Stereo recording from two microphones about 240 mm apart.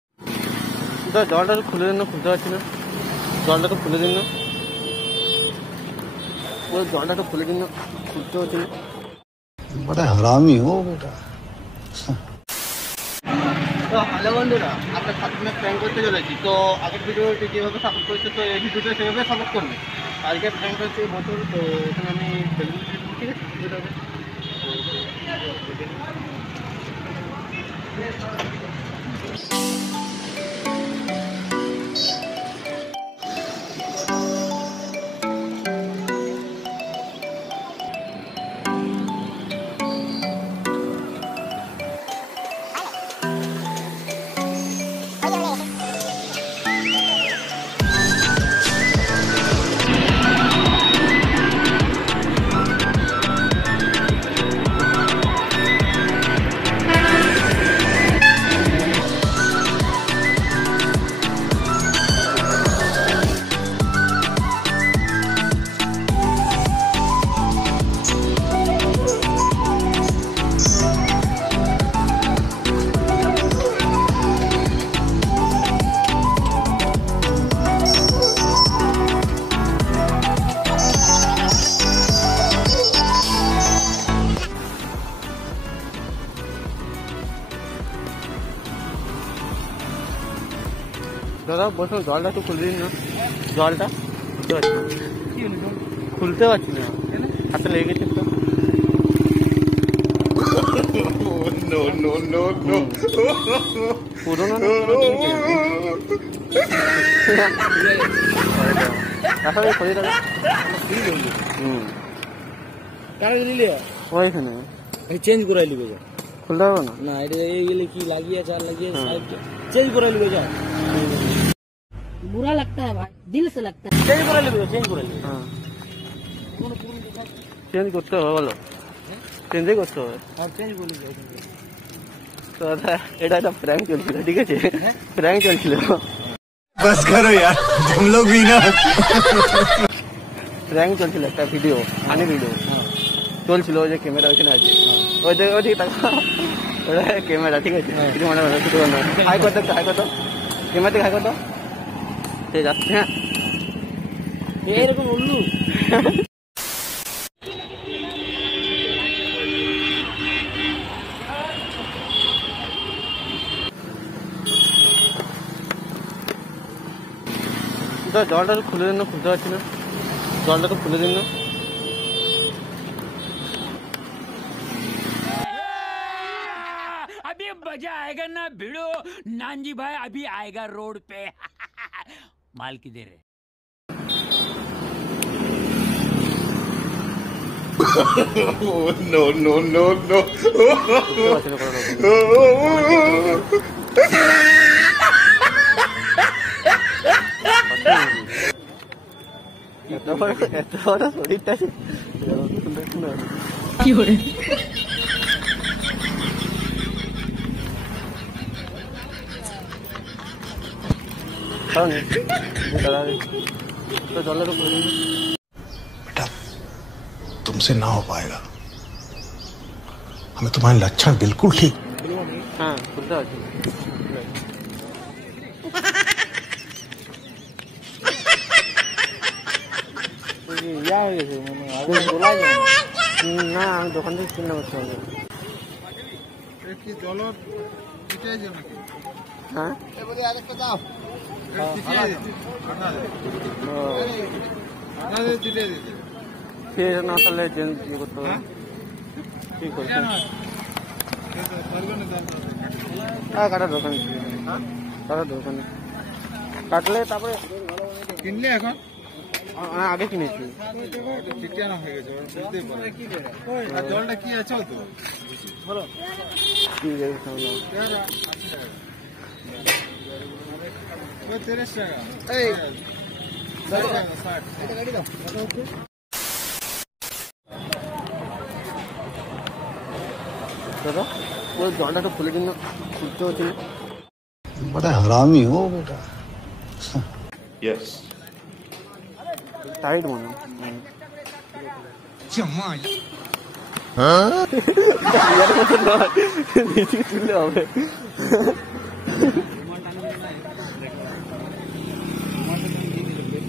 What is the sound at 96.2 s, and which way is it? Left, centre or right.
Speech, centre.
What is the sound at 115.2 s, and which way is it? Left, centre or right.
Speech, right.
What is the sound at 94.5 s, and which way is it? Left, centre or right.
Speech, centre.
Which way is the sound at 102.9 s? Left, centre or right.
Centre.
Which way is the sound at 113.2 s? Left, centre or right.
Right.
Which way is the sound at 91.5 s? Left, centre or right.
Centre.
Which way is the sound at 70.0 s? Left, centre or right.
Centre.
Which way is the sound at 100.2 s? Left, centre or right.
Centre.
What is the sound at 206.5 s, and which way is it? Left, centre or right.
Neigh, centre.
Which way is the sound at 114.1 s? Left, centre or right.
Centre.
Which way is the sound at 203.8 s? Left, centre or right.
Centre.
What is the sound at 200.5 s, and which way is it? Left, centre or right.
Speech, centre.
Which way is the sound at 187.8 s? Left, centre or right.
Centre.